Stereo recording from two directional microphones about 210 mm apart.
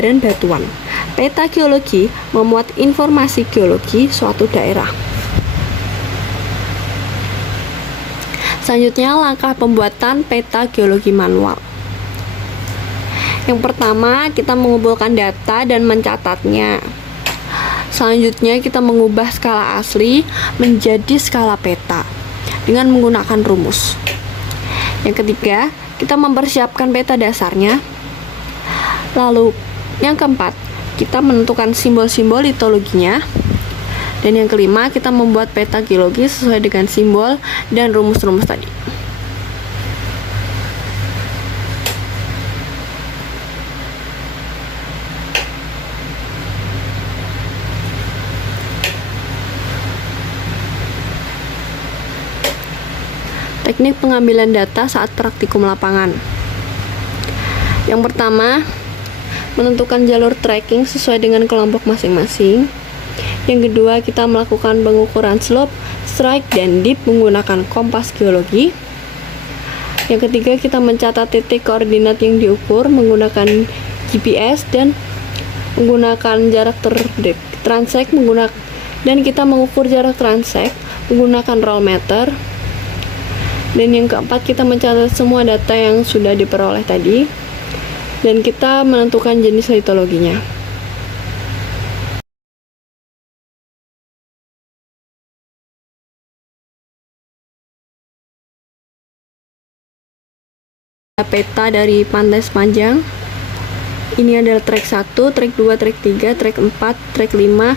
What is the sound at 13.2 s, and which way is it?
Speech, 25° left (ahead or behind).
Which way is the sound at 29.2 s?
30° left (ahead or behind).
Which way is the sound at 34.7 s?
40° left (ahead or behind).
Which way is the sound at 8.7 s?
30° left (ahead or behind).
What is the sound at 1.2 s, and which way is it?
Speech, 30° left (ahead or behind).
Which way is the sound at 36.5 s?
40° left (ahead or behind).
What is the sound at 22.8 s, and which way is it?
Speech, 30° left (ahead or behind).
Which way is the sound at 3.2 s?
30° left (ahead or behind).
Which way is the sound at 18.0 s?
30° left (ahead or behind).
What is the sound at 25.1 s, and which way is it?
Speech, 40° left (ahead or behind).